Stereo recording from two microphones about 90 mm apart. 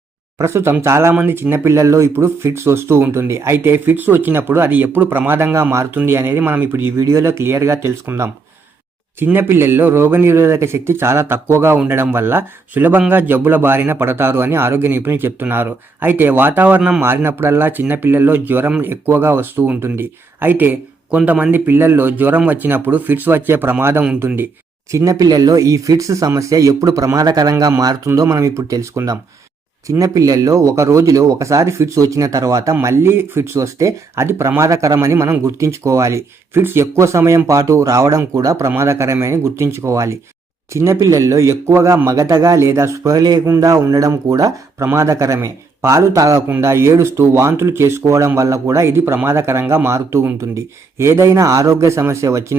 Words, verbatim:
ప్రస్తుతం చాలామంది చిన్నపిల్లల్లో ఇప్పుడు ఫిట్స్ వస్తూ ఉంటుంది. అయితే ఫిట్స్ వచ్చినప్పుడు అది ఎప్పుడు ప్రమాదంగా మారుతుంది అనేది మనం ఇప్పుడు ఈ వీడియోలో క్లియర్గా తెలుసుకుందాం. చిన్నపిల్లల్లో రోగనిరోధక శక్తి చాలా తక్కువగా ఉండడం వల్ల సులభంగా జబ్బుల బారిన పడతారు అని ఆరోగ్య నిపుణులు చెప్తున్నారు. అయితే వాతావరణం మారినప్పుడల్లా చిన్నపిల్లల్లో జ్వరం ఎక్కువగా వస్తూ ఉంటుంది. అయితే కొంతమంది పిల్లల్లో జ్వరం వచ్చినప్పుడు ఫిట్స్ వచ్చే ప్రమాదం ఉంటుంది. చిన్నపిల్లల్లో ఈ ఫిట్స్ సమస్య ఎప్పుడు ప్రమాదకరంగా మారుతుందో మనం ఇప్పుడు తెలుసుకుందాం. చిన్నపిల్లల్లో ఒక రోజులో ఒకసారి ఫిట్స్ వచ్చిన తర్వాత మళ్ళీ ఫిట్స్ వస్తే అది ప్రమాదకరమని మనం గుర్తుంచుకోవాలి. ఫిట్స్ ఎక్కువ సమయం పాటు రావడం కూడా ప్రమాదకరమే అని గుర్తుంచుకోవాలి. చిన్నపిల్లల్లో ఎక్కువగా మగతగా లేదా స్పృహ లేకుండా ఉండడం కూడా ప్రమాదకరమే. పాలు తాగకుండా ఏడుస్తూ వాంతులు చేసుకోవడం వల్ల కూడా ఇది ప్రమాదకరంగా మారుతూ ఉంటుంది. ఏదైనా ఆరోగ్య సమస్య వచ్చిన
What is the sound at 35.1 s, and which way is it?
Speech, 30° right (ahead or behind).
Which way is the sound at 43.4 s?
35° right (ahead or behind).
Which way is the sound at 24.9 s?
35° right (ahead or behind).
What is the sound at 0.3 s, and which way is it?
A man's voice, 30° right (ahead or behind).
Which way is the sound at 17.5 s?
20° right (ahead or behind).